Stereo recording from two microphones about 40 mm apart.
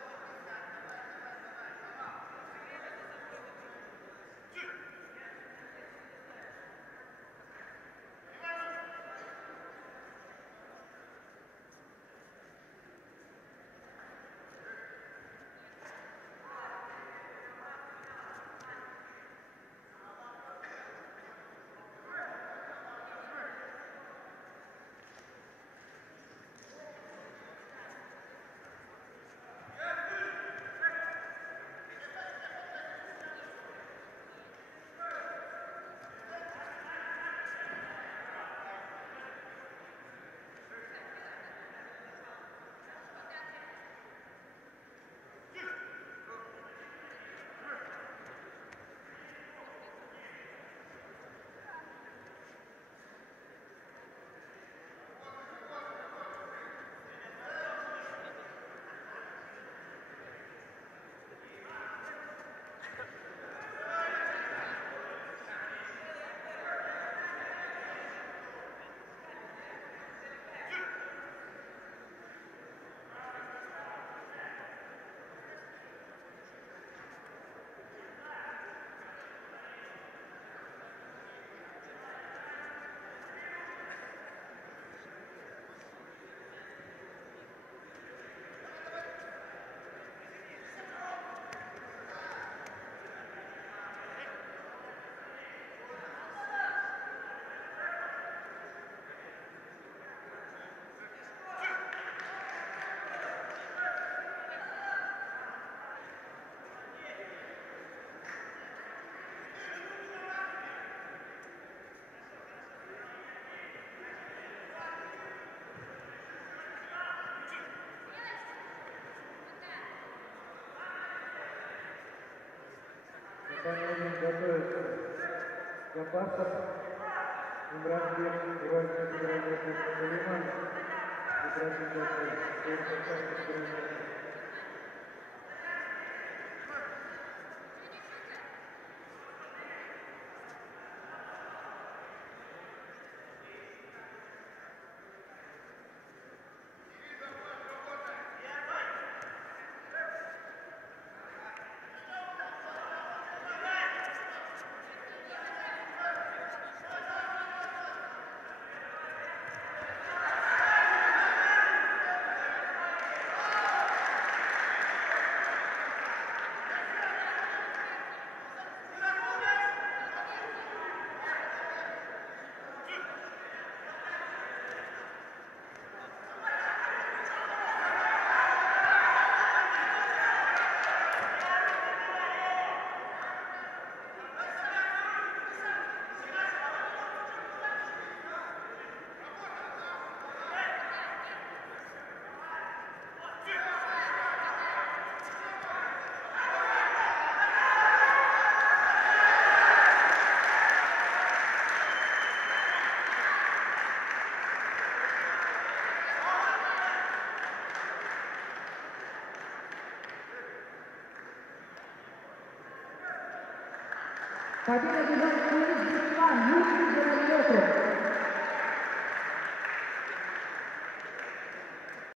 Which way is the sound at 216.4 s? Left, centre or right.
Right.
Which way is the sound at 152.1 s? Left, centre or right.
Right.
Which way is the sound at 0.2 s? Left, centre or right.
Right.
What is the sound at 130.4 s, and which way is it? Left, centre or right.
A man's voice, centre.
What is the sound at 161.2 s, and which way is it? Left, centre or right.
Fowl, right.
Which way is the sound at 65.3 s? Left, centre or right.
Centre.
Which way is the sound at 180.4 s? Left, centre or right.
Centre.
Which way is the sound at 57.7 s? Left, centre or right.
Centre.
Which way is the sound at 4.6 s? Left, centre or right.
Centre.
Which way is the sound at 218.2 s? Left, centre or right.
Centre.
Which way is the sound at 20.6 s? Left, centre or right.
Centre.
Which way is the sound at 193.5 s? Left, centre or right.
Right.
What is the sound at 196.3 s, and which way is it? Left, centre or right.
Fowl, right.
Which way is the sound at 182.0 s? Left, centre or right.
Right.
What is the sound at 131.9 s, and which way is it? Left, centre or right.
A man's voice, right.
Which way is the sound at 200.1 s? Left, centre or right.
Centre.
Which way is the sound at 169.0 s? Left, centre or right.
Right.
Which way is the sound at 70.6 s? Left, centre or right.
Centre.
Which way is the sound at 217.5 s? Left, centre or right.
Centre.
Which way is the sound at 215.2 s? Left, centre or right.
Centre.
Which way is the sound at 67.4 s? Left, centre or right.
Right.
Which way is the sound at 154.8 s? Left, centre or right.
Right.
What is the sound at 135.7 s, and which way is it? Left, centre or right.
Neigh, right.